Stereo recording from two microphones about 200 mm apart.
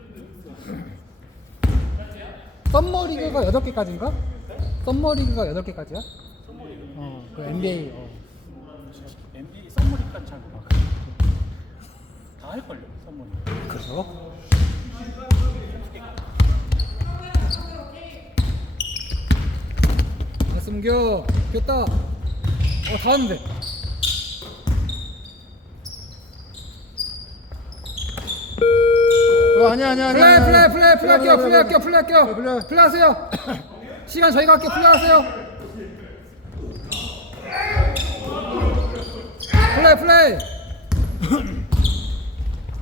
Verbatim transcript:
썸머리그가 여덟 개까지인가? 썸머리그가 여덟 개까지야? 썸머리그? 어, 그 엔비에이. 어. 엔비에이 썸머리그까지 잘 몰라. 다 할걸요, 썸머리그. 그래서? 승교 겼다. 어, 다 왔는데. 어, 아니야 아니야 아니야. 플레이 플레이 플레이 플레이 할게요. 플레이 할게요. 플레이 할게요. 플레이 플레이 하세요. 시간 저희가 할게요. 플레이 하세요. 플레이 플레이.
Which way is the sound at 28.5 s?
30° left (ahead or behind).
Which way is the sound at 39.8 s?
50° right (ahead or behind).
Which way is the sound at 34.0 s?
55° right (ahead or behind).